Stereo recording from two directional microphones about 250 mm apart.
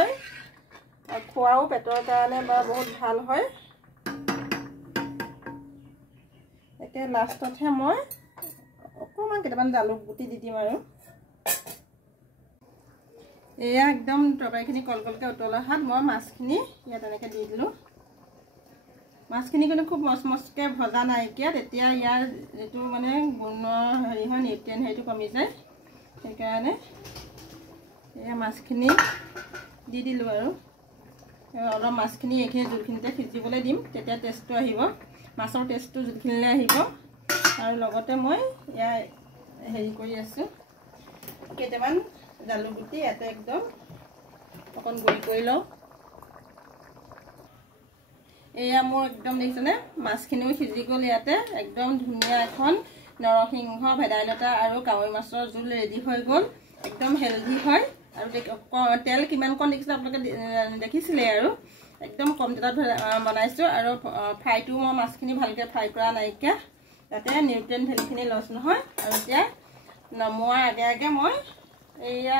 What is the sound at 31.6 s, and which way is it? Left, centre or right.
A woman's voice, right.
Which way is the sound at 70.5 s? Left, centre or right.
Right.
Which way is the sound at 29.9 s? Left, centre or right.
Right.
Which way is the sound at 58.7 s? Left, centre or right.
Right.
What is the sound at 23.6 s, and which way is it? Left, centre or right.
A woman's voice, right.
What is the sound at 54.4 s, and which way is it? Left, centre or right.
Speech, right.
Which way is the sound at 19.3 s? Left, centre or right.
Right.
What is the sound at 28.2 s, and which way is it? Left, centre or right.
A woman's voice, right.